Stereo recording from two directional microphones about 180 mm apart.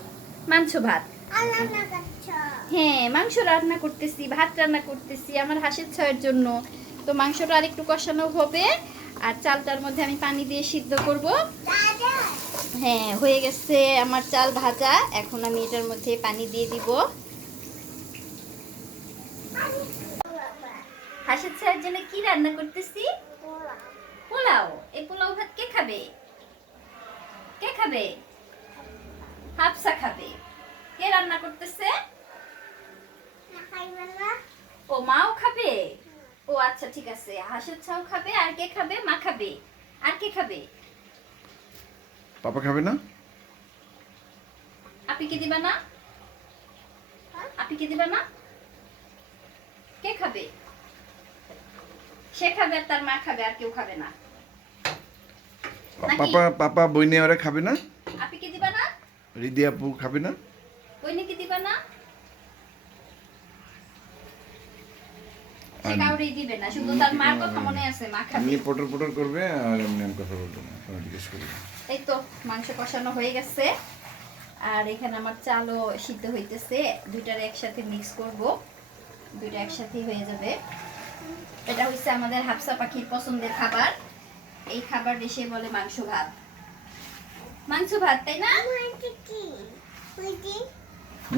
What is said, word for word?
মাংস ভাত হ্যাঁ মাংস রান্না করতেছি, ভাত রান্না করতেছি আমার হাঁসের ছয়ের জন্য। তো মাংসটা আর একটু কষানো হবে আর চালটার মধ্যে আমি পানি দিয়ে সিদ্ধ করব। হ্যাঁ হয়ে গেছে আমার চাল ভাজা, এখন আমি এটার মধ্যে পানি দিয়ে দিব। হাঁসের ছয়ের জন্য কি রান্না করতেছি? পোলাও। এই পোলাও ভাত কে খাবে? কে খাবে? হাফসা খাবে। কে রান্না করতেছে? ও মাও খাবে। ও আচ্ছা ঠিক আছে, হাঁসের ছাও খাবে। আর কে খাবে? মা খাবে। আর কে খাবে? পাপা খাবে না? আপনি কি দিবা না? আপনি কি দিবা না? কে খাবে? সে খাবে আর তার মা খাবে, আর কেউ খাবে না। পাপা পাপা বইনে ওরা খাবে না? আপনি কি দিবা না? রিদি আপু খাবে না? বইনে কি দিবা না? সে কাউরে দিবে না, শুধু তার মার কথা মনে আছে, মা খাবে। আমি পটর পটর করবে আর এমনি এমনি কথা বলবে না, সবাই জিজ্ঞেস করবে। এই তো মাংস কষানো হয়ে গেছে আর এখানে আমার চালও সিদ্ধ হইতেছে। দুইটারে একসাথে মিক্স করব, দুইটা একসাথে হয়ে যাবে। এটা হচ্ছে আমাদের হাফসা পাখির পছন্দের খাবার। এই খাবার দেশে বলে মাংস ভাত। মাংস ভাত, তাই না?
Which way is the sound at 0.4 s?
5° left (ahead or behind).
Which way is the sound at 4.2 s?
5° left (ahead or behind).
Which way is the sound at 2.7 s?
20° left (ahead or behind).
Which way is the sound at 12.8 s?
Centre (ahead or behind).